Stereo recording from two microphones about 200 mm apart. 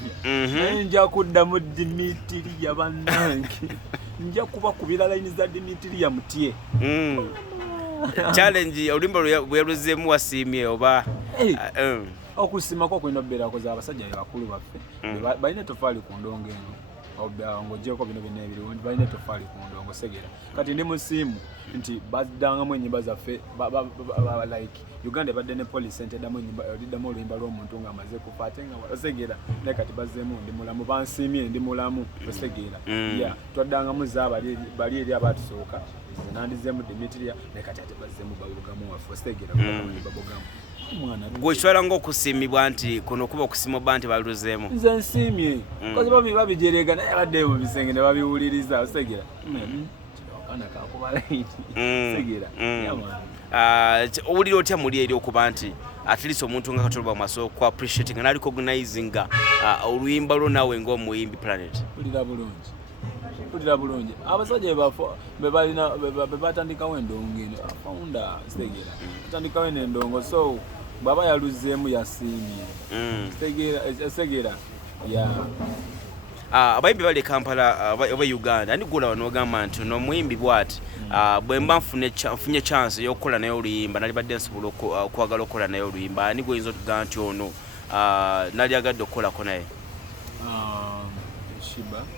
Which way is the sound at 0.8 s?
30° right (ahead or behind).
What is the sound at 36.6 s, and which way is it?
Speech, 20° right (ahead or behind).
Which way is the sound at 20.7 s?
20° right (ahead or behind).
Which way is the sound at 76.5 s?
Centre (ahead or behind).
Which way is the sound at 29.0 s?
20° right (ahead or behind).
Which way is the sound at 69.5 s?
20° right (ahead or behind).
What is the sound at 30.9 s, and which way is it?
Speech, 20° right (ahead or behind).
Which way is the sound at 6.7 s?
Centre (ahead or behind).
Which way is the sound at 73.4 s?
20° right (ahead or behind).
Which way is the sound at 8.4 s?
Centre (ahead or behind).